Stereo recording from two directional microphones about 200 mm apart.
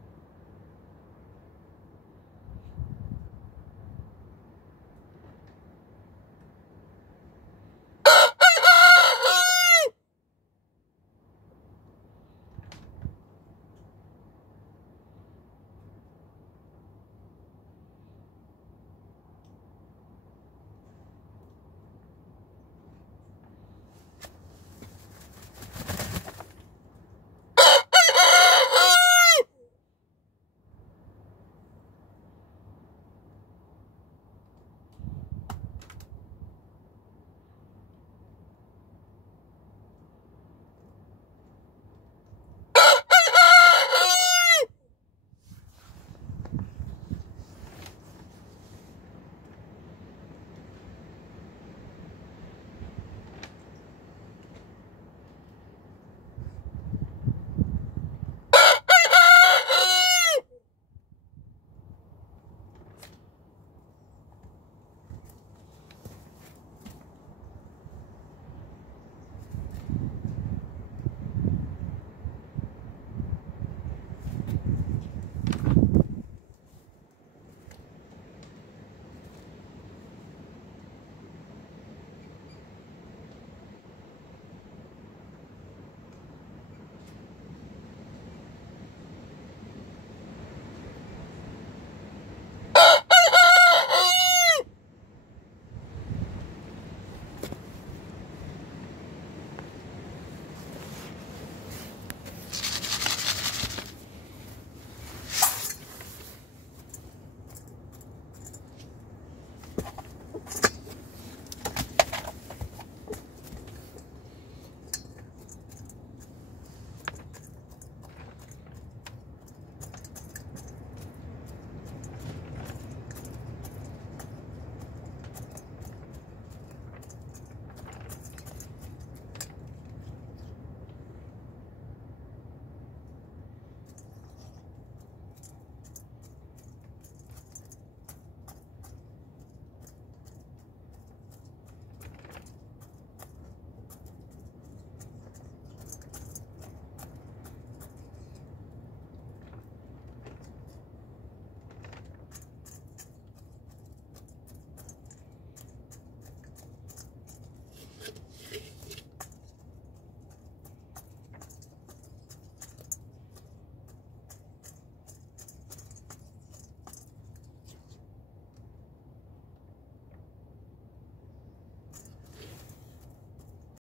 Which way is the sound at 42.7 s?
25° left (ahead or behind).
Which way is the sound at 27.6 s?
20° left (ahead or behind).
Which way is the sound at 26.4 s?
15° left (ahead or behind).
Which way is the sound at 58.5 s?
25° left (ahead or behind).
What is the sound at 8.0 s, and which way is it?
Chicken, 25° left (ahead or behind).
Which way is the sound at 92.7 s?
25° left (ahead or behind).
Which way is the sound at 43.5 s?
25° left (ahead or behind).